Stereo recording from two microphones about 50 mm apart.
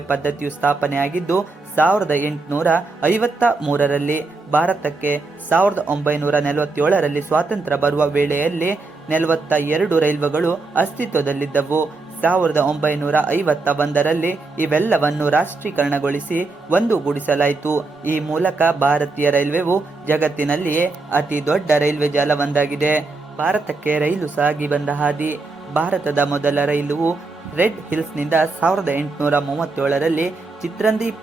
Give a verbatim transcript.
ಪದ್ಧತಿಯು ಸ್ಥಾಪನೆಯಾಗಿದ್ದು ಸಾವಿರದ ಎಂಟುನೂರ ಐವತ್ತ ಮೂರರಲ್ಲಿ. ಭಾರತಕ್ಕೆ ಸಾವಿರದ ಒಂಬೈನೂರ ನಲವತ್ತೇಳರಲ್ಲಿ ಸ್ವಾತಂತ್ರ್ಯ ಬರುವ ವೇಳೆಯಲ್ಲಿ ನಲವತ್ತ ಎರಡು ರೈಲ್ವೆಗಳು ಅಸ್ತಿತ್ವದಲ್ಲಿದ್ದವು. ಸಾವಿರದ ಒಂಬೈನೂರ ಐವತ್ತ ಒಂದರಲ್ಲಿ ಇವೆಲ್ಲವನ್ನು ರಾಷ್ಟ್ರೀಕರಣಗೊಳಿಸಿ ಒಂದುಗೂಡಿಸಲಾಯಿತು. ಈ ಮೂಲಕ ಭಾರತೀಯ ರೈಲ್ವೆವು ಜಗತ್ತಿನಲ್ಲಿಯೇ ಅತಿ ದೊಡ್ಡ ರೈಲ್ವೆ ಜಾಲ ಒಂದಾಗಿದೆ. ಭಾರತಕ್ಕೆ ರೈಲು ಸಾಗಿ ಬಂದ ಹಾದಿ. ಭಾರತದ ಮೊದಲ ರೈಲು ರೆಡ್ ಹಿಲ್ಸ್ನಿಂದ ಸಾವಿರದ ಎಂಟುನೂರ ಮೂವತ್ತೇಳರಲ್ಲಿ ಚಿತ್ರಂದಿ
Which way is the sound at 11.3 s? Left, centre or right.
Right.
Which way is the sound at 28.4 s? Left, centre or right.
Right.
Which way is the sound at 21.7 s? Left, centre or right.
Right.